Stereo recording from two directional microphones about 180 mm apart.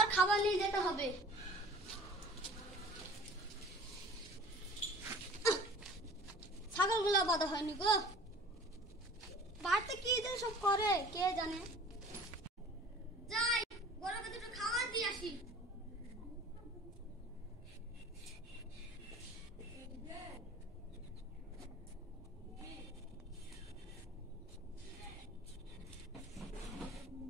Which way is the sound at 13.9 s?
Centre (ahead or behind).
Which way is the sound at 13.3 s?
Centre (ahead or behind).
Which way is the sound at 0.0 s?
Centre (ahead or behind).